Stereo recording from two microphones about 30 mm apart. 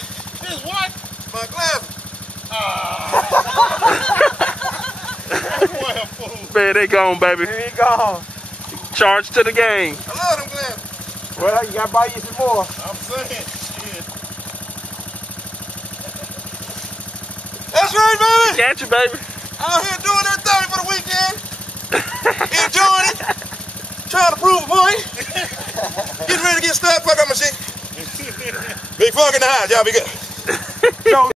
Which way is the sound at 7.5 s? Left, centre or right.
Left.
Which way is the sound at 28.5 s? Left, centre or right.
Centre.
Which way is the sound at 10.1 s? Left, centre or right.
Centre.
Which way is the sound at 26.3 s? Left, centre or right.
Centre.